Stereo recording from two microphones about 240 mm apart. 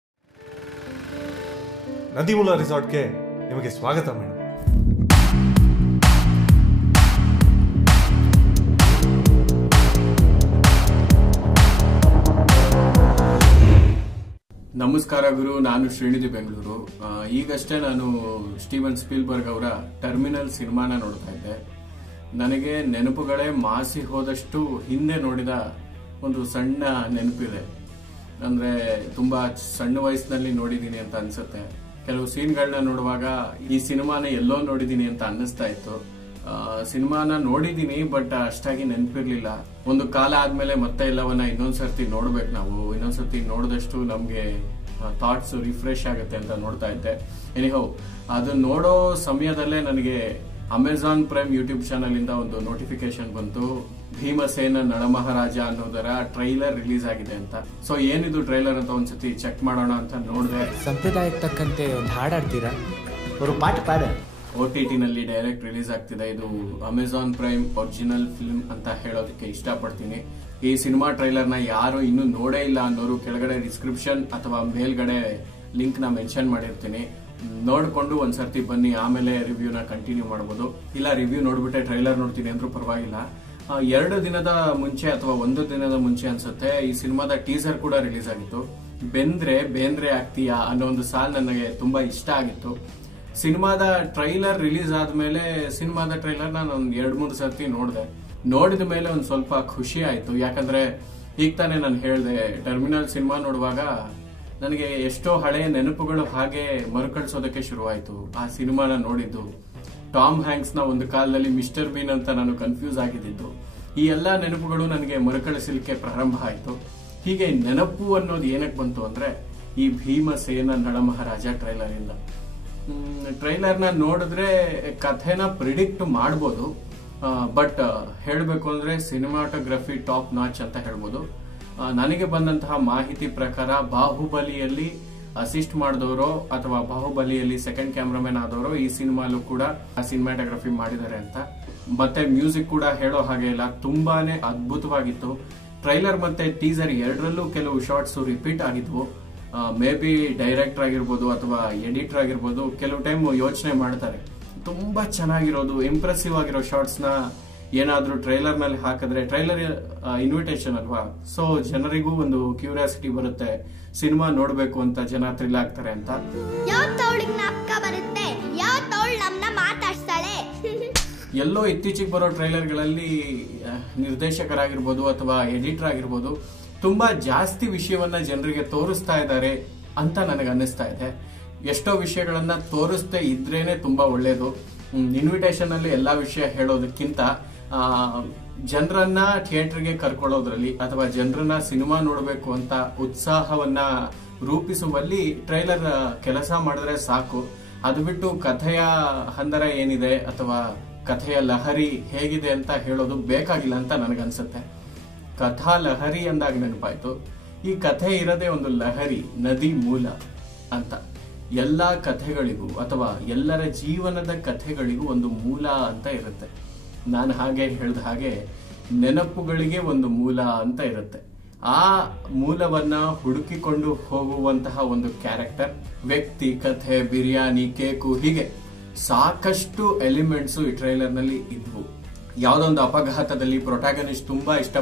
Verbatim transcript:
ನಂದಿಮೂಲ ರೆಸಾರ್ಟ್ಗೆ ನಿಮಗೆ ಸ್ವಾಗತ ಮೇಡಮ್. ನಮಸ್ಕಾರ ಗುರು, ನಾನು ಶ್ರೀನಿಧಿ ಬೆಂಗಳೂರು. ಈಗಷ್ಟೇ ನಾನು ಸ್ಟೀವನ್ ಸ್ಪೀಲ್ಬರ್ಗ್ ಅವರ ಟರ್ಮಿನಲ್ ಸಿನಿಮಾನ ನೋಡ್ತಾ ಇದ್ದೆ. ನನಗೆ ನೆನಪುಗಳೇ ಮಾಸಿ ಹೋದಷ್ಟು ಹಿಂದೆ ನೋಡಿದ ಒಂದು ಸಣ್ಣ ನೆನಪಿದೆ. ಅಂದ್ರೆ ತುಂಬಾ ಸಣ್ಣ ವಯಸ್ಸಿನಲ್ಲಿ ನೋಡಿದೀನಿ ಅಂತ ಅನ್ಸುತ್ತೆ. ಕೆಲವು ಸೀನ್ಗಳನ್ನ ನೋಡುವಾಗ ಈ ಸಿನಿಮಾನ ಎಲ್ಲೋ ನೋಡಿದೀನಿ ಅಂತ ಅನ್ನಿಸ್ತಾ ಇತ್ತು. ಸಿನಿಮಾನ ನೋಡಿದೀನಿ, ಬಟ್ ಅಷ್ಟಾಗಿ ನೆನಪಿರ್ಲಿಲ್ಲ. ಒಂದು ಕಾಲ ಆದ್ಮೇಲೆ ಮತ್ತೆ ಎಲ್ಲವನ್ನ ಇನ್ನೊಂದ್ಸರ್ತಿ ನೋಡ್ಬೇಕು. ನಾವು ಇನ್ನೊಂದ್ಸರ್ತಿ ನೋಡಿದಷ್ಟು ನಮ್ಗೆ ಥಾಟ್ಸ್ ರಿಫ್ರೆಶ್ ಆಗುತ್ತೆ ಅಂತ ನೋಡ್ತಾ ಇದ್ದೆ. ಎನಿಹೌ, ಅದು ನೋಡೋ ಸಮಯದಲ್ಲೇ ನನಗೆ ಅಮೆಜಾನ್ ಪ್ರೈಮ್ ಯೂಟ್ಯೂಬ್ ಚಾನಲ್ ಇಂದ ಒಂದು ನೋಟಿಫಿಕೇಶನ್ ಬಂತು, ಭೀಮಸೇನ ನಳಮಹಾರಾಜ ಅನ್ನೋದರ ಟ್ರೈಲರ್ ರಿಲೀಸ್ ಆಗಿದೆ ಅಂತ. ಸೊ ಏನಿದು ಟ್ರೈಲರ್ ಅಂತ ಒಂದ್ಸತಿ ಚೆಕ್ ಮಾಡೋಣ ಅಂತ ನೋಡಿದೆ. ಸಂಪ್ರದಾಯಕ್ಕೆ ತಕ್ಕಂತೆ ಒಂದು ಹಾಡಾಡ್ತೀರಾ? ಒಂದು ಪಾಠ ಪಾಡ. ಓ ಟಿ ಟಿ ನಲ್ಲಿ ಡೈರೆಕ್ಟ್ ರಿಲೀಸ್ ಆಗ್ತಿದೆ. ಇದು ಅಮೆಜಾನ್ ಪ್ರೈಮ್ ಒರಿಜಿನಲ್ ಫಿಲ್ಮ್ ಅಂತ ಹೇಳೋದಕ್ಕೆ ಇಷ್ಟಪಡ್ತೀನಿ. ಈ ಸಿನಿಮಾ ಟ್ರೈಲರ್ ನ ಯಾರು ಇನ್ನೂ ನೋಡೇ ಇಲ್ಲ ಅನ್ನೋರು ಕೆಳಗಡೆ ಡಿಸ್ಕ್ರಿಪ್ಷನ್ ಅಥವಾ ಮೇಲ್ಗಡೆ ಲಿಂಕ್ ನ ಮೆನ್ಷನ್ ಮಾಡಿರ್ತೀನಿ. ನೋಡ್ಕೊಂಡು ಒಂದ್ಸರ್ತಿ ಬನ್ನಿ, ಆಮೇಲೆ ರಿವ್ಯೂನ ಕಂಟಿನ್ಯೂ ಮಾಡಬಹುದು. ಇಲ್ಲ ರಿವ್ಯೂ ನೋಡ್ಬಿಟ್ಟೆ ಟ್ರೈಲರ್ ನೋಡ್ತೀನಿ ಅಂದ್ರೂ ಪರವಾಗಿಲ್ಲ. ಎರಡು ದಿನದ ಮುಂಚೆ ಅಥವಾ ಒಂದು ದಿನದ ಮುಂಚೆ ಅನ್ಸುತ್ತೆ ಈ ಸಿನಿಮಾದ ಟೀಸರ್ ಕೂಡ ರಿಲೀಸ್ ಆಗಿತ್ತು. ಬೆಂದ್ರೆ ಬೇಂದ್ರೆ ಆಗ್ತೀಯಾ ಅನ್ನೋ ಒಂದು ಸಾಲ್ ನನಗೆ ತುಂಬಾ ಇಷ್ಟ ಆಗಿತ್ತು. ಸಿನಿಮಾದ ಟ್ರೈಲರ್ ರಿಲೀಸ್ ಆದ್ಮೇಲೆ ಸಿನಿಮಾದ ಟ್ರೈಲರ್ ನಾನು ಒಂದ್ ಎರಡ್ ಮೂರು ಸರ್ತಿ ನೋಡಿದೆ. ನೋಡಿದ ಮೇಲೆ ಒಂದ್ ಸ್ವಲ್ಪ ಖುಷಿ ಆಯ್ತು. ಯಾಕಂದ್ರೆ ಈಗ ತಾನೇ ನಾನು ಹೇಳಿದೆ, ಟರ್ಮಿನಲ್ ಸಿನಿಮಾ ನೋಡುವಾಗ ನನಗೆ ಎಷ್ಟೋ ಹಳೆಯ ನೆನಪುಗಳು ಹಾಗೆ ಮರುಕಳಿಸೋದಕ್ಕೆ ಶುರುವಾಯ್ತು. ಆ ಸಿನಿಮಾನ ನೋಡಿದ್ದು, ಟಾಮ್ ಹ್ಯಾಂಕ್ಸ್ ನ ಒಂದು ಕಾಲದಲ್ಲಿ ಮಿಸ್ಟರ್ ಬೀನ್ ಅಂತ ನಾನು ಕನ್ಫ್ಯೂಸ್ ಆಗಿದ್ದು, ಈ ಎಲ್ಲಾ ನೆನಪುಗಳು ನನಗೆ ಮರುಕಳಿಸಲಿಕ್ಕೆ ಪ್ರಾರಂಭ ಆಯ್ತು. ಹೀಗೆ ನೆನಪು ಅನ್ನೋದು ಏನಕ್ಕೆ ಬಂತು ಅಂದ್ರೆ ಈ ಭೀಮಸೇನ ನಳಮಹಾರಾಜ ಟ್ರೈಲರ್ ಇಂದ. ಟ್ರೈಲರ್ ನ ನೋಡಿದ್ರೆ ಕಥೆನ ಪ್ರಿಡಿಕ್ಟ್ ಮಾಡ್ಬೋದು, ಬಟ್ ಹೇಳ್ಬೇಕು ಅಂದ್ರೆ ಸಿನಿಮಾಟೋಗ್ರಫಿ ಟಾಪ್ ನಾಚ್ ಅಂತ ಹೇಳ್ಬೋದು. ನನಗೆ ಬಂದಂತಹ ಮಾಹಿತಿ ಪ್ರಕಾರ ಬಾಹುಬಲಿಯಲ್ಲಿ ಅಸಿಸ್ಟ್ ಮಾಡಿದವರು ಅಥವಾ ಬಾಹುಬಲಿಯಲ್ಲಿ ಸೆಕೆಂಡ್ ಕ್ಯಾಮ್ರಾಮನ್ ಆದವರು ಈ ಸಿನಿಮಾಲು ಕೂಡ ಸಿನಿಮಾಟೋಗ್ರಫಿ ಮಾಡಿದ್ದಾರೆ ಅಂತ. ಮತ್ತೆ ಮ್ಯೂಸಿಕ್ ಕೂಡ ಹೇಳೋ ಹಾಗೆ ಇಲ್ಲ, ತುಂಬಾನೇ ಅದ್ಭುತವಾಗಿತ್ತು. ಟ್ರೈಲರ್ ಮತ್ತೆ ಟೀಸರ್ ಎರಡರಲ್ಲೂ ಕೆಲವು ಶಾರ್ಟ್ಸ್ ರಿಪೀಟ್ ಆಗಿದ್ವು. ಮೇ ಬಿ ಡೈರೆಕ್ಟರ್ ಆಗಿರ್ಬೋದು ಅಥವಾ ಎಡಿಟರ್ ಆಗಿರ್ಬೋದು ಕೆಲವು ಟೈಮ್ ಯೋಚನೆ ಮಾಡ್ತಾರೆ, ತುಂಬಾ ಚೆನ್ನಾಗಿರೋದು ಇಂಪ್ರೆಸಿವ್ ಆಗಿರೋ ಶಾರ್ಟ್ಸ್ ನ ಏನಾದ್ರೂ ಟ್ರೈಲರ್ ನಲ್ಲಿ ಹಾಕಿದ್ರೆ, ಟ್ರೈಲರ್ ಇನ್ವಿಟೇಷನ್ ಅಲ್ವಾ, ಸೊ ಜನರಿಗೂ ಒಂದು ಕ್ಯೂರಿಯಾಸಿಟಿ ಬರುತ್ತೆ, ಸಿನಿಮಾ ನೋಡ್ಬೇಕು ಅಂತ ಜನ ಥ್ರಿಲ್ ಆಗ್ತಾರೆ ಅಂತ. ಎಲ್ಲೋ ಇತ್ತೀಚೆಗೆ ಬರೋ ಟ್ರೈಲರ್ ಗಳಲ್ಲಿ ನಿರ್ದೇಶಕರಾಗಿರ್ಬೋದು ಅಥವಾ ಎಡಿಟರ್ ಆಗಿರ್ಬೋದು ತುಂಬಾ ಜಾಸ್ತಿ ವಿಷಯವನ್ನ ಜನರಿಗೆ ತೋರಿಸ್ತಾ ಇದ್ದಾರೆ ಅಂತ ನನಗೆ ಅನ್ನಿಸ್ತಾ ಇದೆ. ಎಷ್ಟೋ ವಿಷಯಗಳನ್ನ ತೋರಿಸ್ತಾ ಇದ್ರೇನೆ ತುಂಬಾ ಒಳ್ಳೇದು. ಇನ್ವಿಟೇಷನ್ ಅಲ್ಲಿ ಎಲ್ಲಾ ವಿಷಯ ಹೇಳೋದಕ್ಕಿಂತ ಜನರನ್ನ ಥಿಯೇಟರ್ಗೆ ಕರ್ಕೊಳ್ಳೋದ್ರಲ್ಲಿ ಅಥವಾ ಜನರನ್ನ ಸಿನಿಮಾ ನೋಡಬೇಕು ಅಂತ ಉತ್ಸಾಹವನ್ನ ರೂಪಿಸುವಲ್ಲಿ ಟ್ರೈಲರ್ ಕೆಲಸ ಮಾಡಿದ್ರೆ ಸಾಕು. ಅದು ಬಿಟ್ಟು ಕಥೆಯ ಹಂದರ ಏನಿದೆ ಅಥವಾ ಕಥೆಯ ಲಹರಿ ಹೇಗಿದೆ ಅಂತ ಹೇಳೋದು ಬೇಕಾಗಿಲ್ಲ ಅಂತ ನನಗನ್ಸುತ್ತೆ. ಕಥಾ ಲಹರಿ ಅಂದಾಗ ನೆನಪಾಯ್ತು, ಈ ಕಥೆ ಇರೋದೇ ಒಂದು ಲಹರಿ, ನದಿ ಮೂಲ ಅಂತ. ಎಲ್ಲಾ ಕಥೆಗಳಿಗೂ ಅಥವಾ ಎಲ್ಲರ ಜೀವನದ ಕಥೆಗಳಿಗೂ ಒಂದು ಮೂಲ ಅಂತ ಇರುತ್ತೆ. ನಾನು ಹಾಗೆ ಹೇಳ್ದ ಹಾಗೆ ನೆನಪುಗಳಿಗೆ ಒಂದು ಮೂಲ ಅಂತ ಇರುತ್ತೆ. ಆ ಮೂಲವನ್ನ ಹುಡುಕಿಕೊಂಡು ಹೋಗುವಂತಹ ಒಂದು ಕ್ಯಾರೆಕ್ಟರ್, ವ್ಯಕ್ತಿ, ಕಥೆ, ಬಿರಿಯಾನಿ, ಕೇಕು, ಹೀಗೆ ಸಾಕಷ್ಟು ಎಲಿಮೆಂಟ್ಸ್ ಈ ಟ್ರೈಲರ್ ನಲ್ಲಿ ಇದ್ವು. ಯಾವ್ದೊಂದು ಅಪಘಾತದಲ್ಲಿ ಪ್ರೊಟ್ಯಾಗನಿಸ್ಟ್ ತುಂಬಾ ಇಷ್ಟ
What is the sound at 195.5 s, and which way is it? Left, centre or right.
Speech, centre.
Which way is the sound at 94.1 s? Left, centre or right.
Centre.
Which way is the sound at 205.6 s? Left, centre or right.
Centre.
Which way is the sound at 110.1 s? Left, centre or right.
Centre.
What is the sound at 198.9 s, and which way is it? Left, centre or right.
A man's voice, right.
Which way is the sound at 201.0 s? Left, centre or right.
Centre.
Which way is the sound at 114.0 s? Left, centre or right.
Centre.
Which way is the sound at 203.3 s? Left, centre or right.
Centre.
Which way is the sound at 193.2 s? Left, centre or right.
Centre.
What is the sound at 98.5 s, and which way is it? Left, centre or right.
Speech, centre.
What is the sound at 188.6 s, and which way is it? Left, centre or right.
Speech, centre.